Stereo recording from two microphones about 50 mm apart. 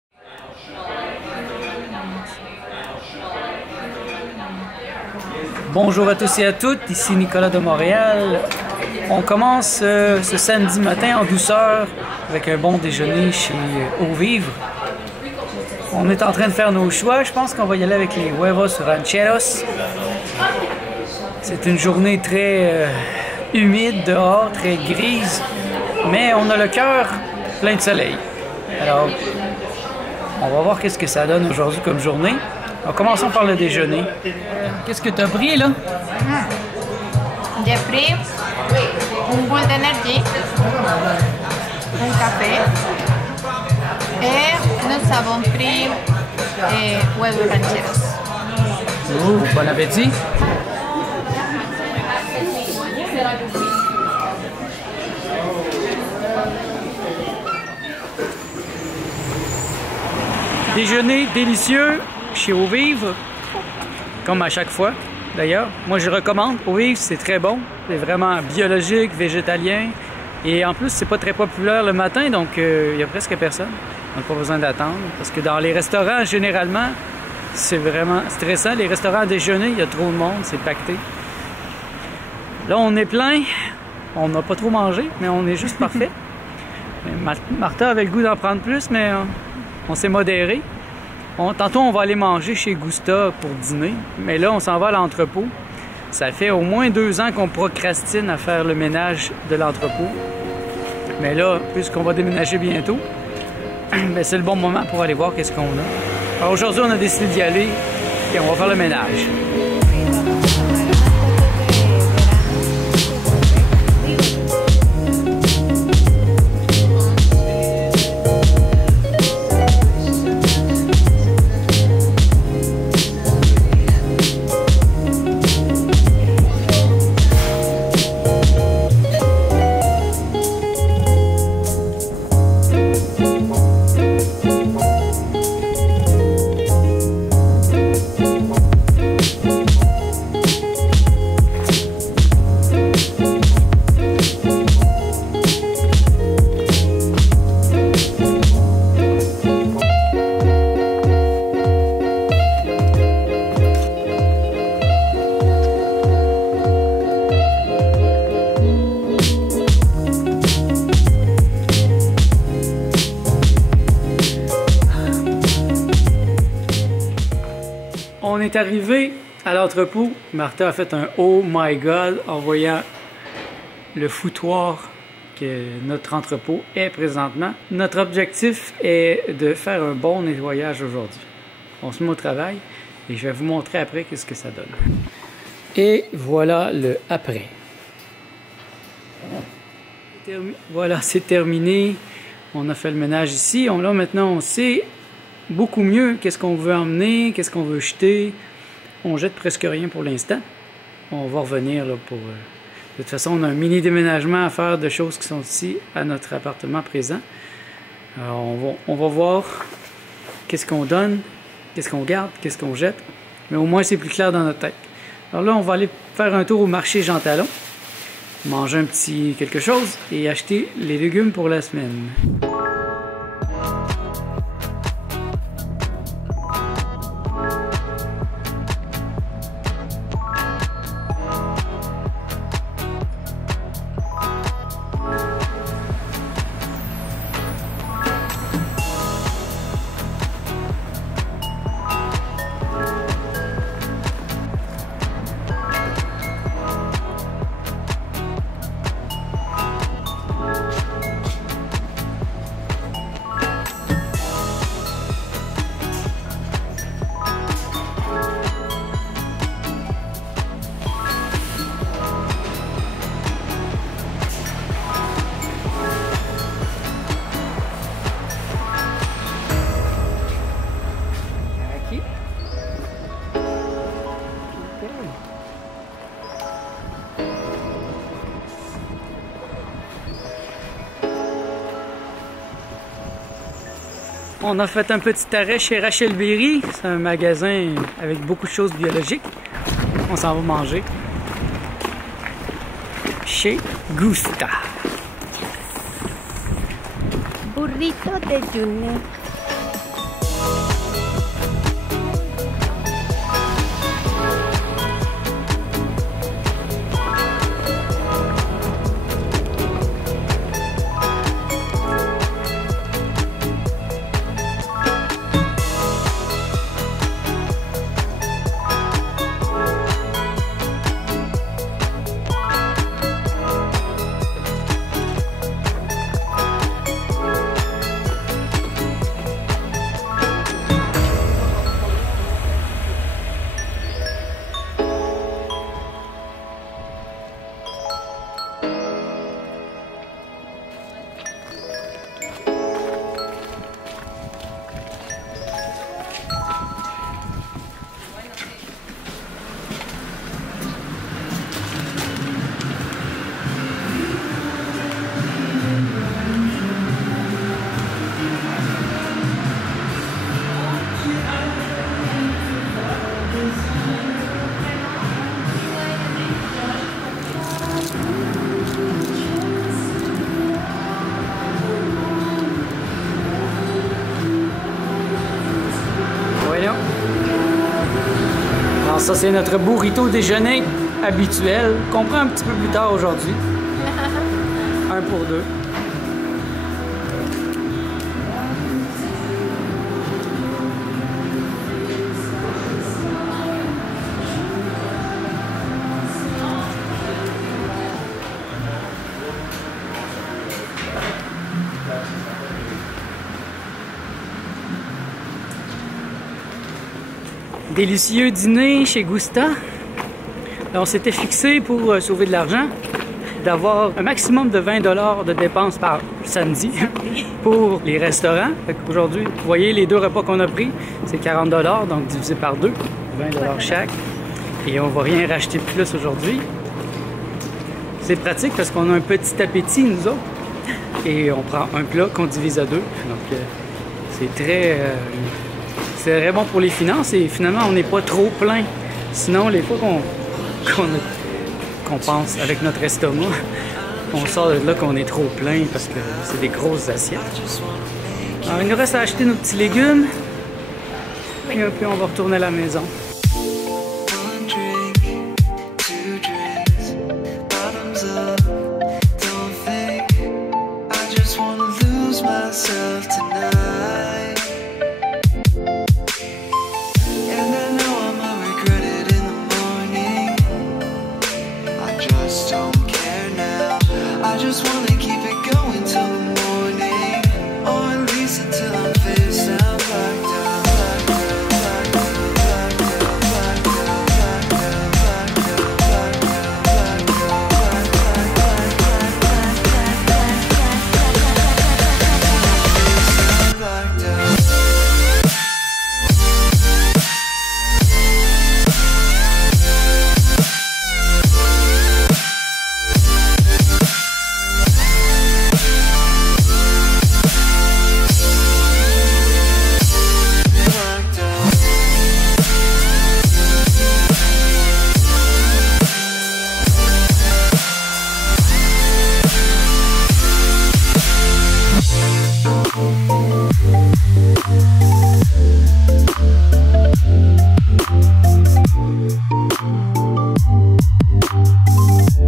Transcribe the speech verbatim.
Bonjour à tous et à toutes, ici Nicolas de Montréal. On commence euh, ce samedi matin en douceur avec un bon déjeuner chez Au Vivre. On est en train de faire nos choix. Je pense qu'on va y aller avec les huevos rancheros. C'est une journée très euh, humide dehors, très grise, mais on a le cœur plein de soleil. Alors, on va voir qu'est-ce que ça donne aujourd'hui comme journée. Alors, commençons par le déjeuner. Qu'est-ce que tu as pris, là? Mmh. J'ai pris une boule d'énergie, un café, et nous avons pris eh, huevos rancheros. Oh, bon appétit! Déjeuner délicieux chez Au Vivre, comme à chaque fois d'ailleurs. Moi je recommande, Au Vivre c'est très bon, c'est vraiment biologique, végétalien, et en plus c'est pas très populaire le matin, donc il euh, y a presque personne, on n'a pas besoin d'attendre, parce que dans les restaurants généralement c'est vraiment stressant, les restaurants à déjeuner, il y a trop de monde, c'est pacté. Là on est plein, on n'a pas trop mangé, mais on est juste parfait. Martha avait le goût d'en prendre plus, mais euh, on s'est modéré. On, tantôt, on va aller manger chez Gusta pour dîner, mais là, on s'en va à l'entrepôt. Ça fait au moins deux ans qu'on procrastine à faire le ménage de l'entrepôt. Mais là, puisqu'on va déménager bientôt, c'est le bon moment pour aller voir qu'est-ce qu'on a. Alors aujourd'hui, on a décidé d'y aller et on va faire le ménage. On est arrivé à l'entrepôt. Martha a fait un « Oh my God » en voyant le foutoir que notre entrepôt est présentement. Notre objectif est de faire un bon nettoyage aujourd'hui. On se met au travail et je vais vous montrer après qu'est-ce que ça donne. Et voilà le après. Voilà, c'est terminé. On a fait le ménage ici. On, là, maintenant, on sait beaucoup mieux qu'est-ce qu'on veut emmener, qu'est-ce qu'on veut jeter. On jette presque rien pour l'instant. On va revenir là pour... Euh... De toute façon, on a un mini déménagement à faire de choses qui sont ici à notre appartement présent. Alors, on va, on va voir qu'est-ce qu'on donne, qu'est-ce qu'on garde, qu'est-ce qu'on jette. Mais au moins, c'est plus clair dans notre tête. Alors là, on va aller faire un tour au marché Jean Talon, manger un petit quelque chose et acheter les légumes pour la semaine. On a fait un petit arrêt chez Rachel Berry. C'est un magasin avec beaucoup de choses biologiques. On s'en va manger chez Gusta. Burrito de June. Alors ça, c'est notre burrito déjeuner habituel, qu'on prend un petit peu plus tard aujourd'hui. Un pour deux. Délicieux dîner chez Gusta. On s'était fixé pour euh, sauver de l'argent d'avoir un maximum de vingt dollars de dépenses par samedi pour les restaurants. Aujourd'hui, vous voyez les deux repas qu'on a pris, c'est quarante dollars, donc divisé par deux, vingt dollars chaque. Et on va rien racheter de plus aujourd'hui. C'est pratique parce qu'on a un petit appétit, nous autres. Et on prend un plat qu'on divise à deux. Donc, euh, c'est très... Euh, C'est très bon pour les finances et finalement on n'est pas trop plein. Sinon les fois qu'on qu'on qu'on pense avec notre estomac, on sort de là qu'on est trop plein parce que c'est des grosses assiettes. Alors il nous reste à acheter nos petits légumes et puis on va retourner à la maison.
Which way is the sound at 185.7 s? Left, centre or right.
Centre.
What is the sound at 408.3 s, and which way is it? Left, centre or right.
Speech, centre.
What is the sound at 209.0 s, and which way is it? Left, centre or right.
A man's voice, centre.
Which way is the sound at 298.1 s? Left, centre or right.
Right.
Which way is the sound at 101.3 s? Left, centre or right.
Centre.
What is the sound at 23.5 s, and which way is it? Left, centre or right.
Speech, centre.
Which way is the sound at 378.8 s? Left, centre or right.
Centre.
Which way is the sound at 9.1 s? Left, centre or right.
Centre.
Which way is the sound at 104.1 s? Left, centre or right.
Centre.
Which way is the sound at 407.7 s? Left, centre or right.
Centre.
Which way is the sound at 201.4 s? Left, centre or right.
Centre.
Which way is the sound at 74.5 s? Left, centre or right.
Right.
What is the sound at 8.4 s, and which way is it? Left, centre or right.
Speech, centre.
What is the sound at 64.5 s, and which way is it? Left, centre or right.
Speech, centre.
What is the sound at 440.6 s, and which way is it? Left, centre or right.
Speech, centre.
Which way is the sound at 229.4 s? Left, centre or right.
Centre.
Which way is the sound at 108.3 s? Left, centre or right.
Right.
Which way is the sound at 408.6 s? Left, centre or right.
Right.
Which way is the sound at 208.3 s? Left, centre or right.
Right.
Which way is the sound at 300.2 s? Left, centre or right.
Centre.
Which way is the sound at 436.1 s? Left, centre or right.
Centre.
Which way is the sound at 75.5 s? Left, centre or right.
Centre.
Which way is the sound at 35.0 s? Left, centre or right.
Centre.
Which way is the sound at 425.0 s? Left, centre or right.
Centre.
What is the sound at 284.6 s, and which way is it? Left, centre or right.
Speech, centre.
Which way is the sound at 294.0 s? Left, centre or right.
Centre.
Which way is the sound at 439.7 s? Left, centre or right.
Centre.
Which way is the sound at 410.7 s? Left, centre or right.
Centre.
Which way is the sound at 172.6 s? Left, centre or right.
Centre.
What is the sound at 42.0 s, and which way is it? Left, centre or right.
Speech, centre.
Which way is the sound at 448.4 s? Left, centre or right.
Centre.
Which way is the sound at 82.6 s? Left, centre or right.
Centre.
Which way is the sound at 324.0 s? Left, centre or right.
Centre.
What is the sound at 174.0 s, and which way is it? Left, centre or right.
Speech, right.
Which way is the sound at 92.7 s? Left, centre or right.
Centre.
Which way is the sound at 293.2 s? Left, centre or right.
Centre.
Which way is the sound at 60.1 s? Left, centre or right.
Left.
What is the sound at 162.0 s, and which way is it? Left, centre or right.
Music, centre.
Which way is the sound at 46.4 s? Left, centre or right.
Centre.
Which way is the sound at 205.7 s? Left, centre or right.
Centre.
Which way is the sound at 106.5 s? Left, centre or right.
Centre.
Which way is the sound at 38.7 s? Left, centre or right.
Centre.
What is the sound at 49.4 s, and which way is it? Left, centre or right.
Speech, centre.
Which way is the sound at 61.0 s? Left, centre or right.
Right.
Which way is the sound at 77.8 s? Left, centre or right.
Right.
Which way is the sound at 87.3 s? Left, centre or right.
Centre.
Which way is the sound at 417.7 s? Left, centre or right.
Centre.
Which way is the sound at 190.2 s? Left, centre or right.
Centre.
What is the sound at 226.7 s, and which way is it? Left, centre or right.
Music, centre.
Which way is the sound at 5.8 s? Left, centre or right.
Centre.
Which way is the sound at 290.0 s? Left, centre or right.
Centre.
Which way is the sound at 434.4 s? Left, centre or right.
Centre.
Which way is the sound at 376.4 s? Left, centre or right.
Centre.